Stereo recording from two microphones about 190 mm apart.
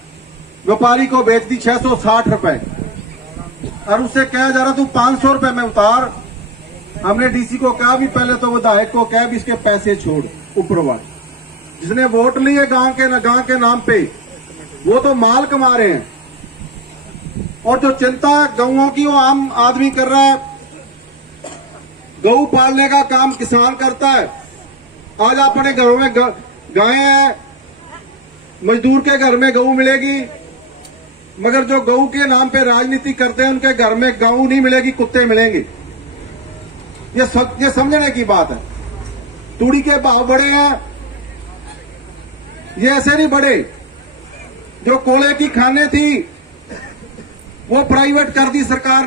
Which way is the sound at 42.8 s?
55° right (ahead or behind).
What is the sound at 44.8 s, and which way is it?
A man's voice, 55° right (ahead or behind).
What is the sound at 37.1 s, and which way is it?
Speech, 45° right (ahead or behind).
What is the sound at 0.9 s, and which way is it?
A man's voice, 35° left (ahead or behind).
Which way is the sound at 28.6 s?
60° right (ahead or behind).